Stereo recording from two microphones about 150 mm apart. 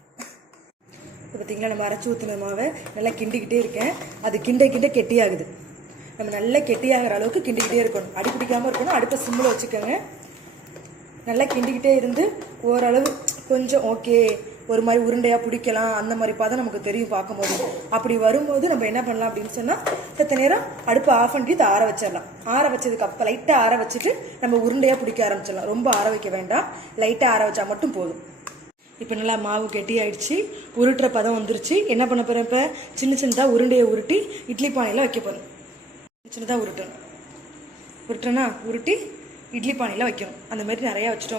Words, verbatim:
இப்போ பார்த்தீங்களா நம்ம அரைச்சி ஊற்றின மாவை நல்லா கிண்டிக்கிட்டே இருக்கேன். அது கிண்ட கிண்ட கெட்டியாகுது. நம்ம நல்லா கெட்டியாகிற அளவுக்கு கிண்டிக்கிட்டே இருக்கணும். அடி பிடிக்காமல் இருக்கணும். அடுப்பை சிம்மில் வச்சுக்கோங்க. நல்லா கிண்டிக்கிட்டே இருந்து ஓரளவு கொஞ்சம் ஓகே ஒரு மாதிரி உருண்டையாக பிடிக்கலாம் அந்த மாதிரி பதம் நமக்கு தெரியும் பார்க்கும்போது. அப்படி வரும்போது நம்ம என்ன பண்ணலாம் அப்படின்னு சொன்னால் சத்த நேரம் அடுப்பை ஆஃப் பண்ணிட்டு ஆற வச்சிடலாம். ஆற வச்சதுக்கு அப்போ லைட்டாக ஆற வச்சுட்டு நம்ம உருண்டையாக பிடிக்க ஆரம்பிச்சிடலாம். ரொம்ப ஆற வைக்க வேண்டாம், லைட்டாக ஆற வச்சா மட்டும் போதும். இப்போ நல்லா மாவு கெட்டி ஆயிடுச்சு, உருட்டுற பதம் வந்துருச்சு. என்ன பண்ண போகிறேன், இப்போ சின்ன சின்னதாக உருண்டையை உருட்டி இட்லி பானையில் வைக்க போகிறோம். சின்னதாக உருட்டணும். உருட்டுனா உருட்டி இட்லி பானையில் வைக்கணும். அந்த மாதிரி நிறையா வச்சுட்டோம்.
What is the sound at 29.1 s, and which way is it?
A woman's voice, 55° right (ahead or behind).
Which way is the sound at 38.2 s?
40° right (ahead or behind).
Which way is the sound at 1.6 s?
60° right (ahead or behind).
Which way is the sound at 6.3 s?
60° right (ahead or behind).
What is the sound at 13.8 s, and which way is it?
A woman's voice, 50° right (ahead or behind).